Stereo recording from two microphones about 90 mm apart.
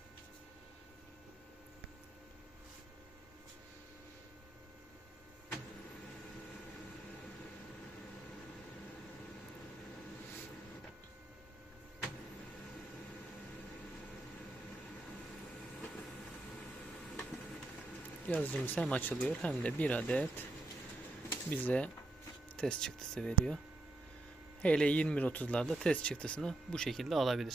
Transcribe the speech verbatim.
Yazıcımız hem açılıyor hem de bir adet bize test çıktısı veriyor. H L yirmi bir otuzlarda test çıktısını bu şekilde alabilirsiniz.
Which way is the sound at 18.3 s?
20° left (ahead or behind).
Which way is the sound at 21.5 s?
15° left (ahead or behind).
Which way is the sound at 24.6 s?
10° left (ahead or behind).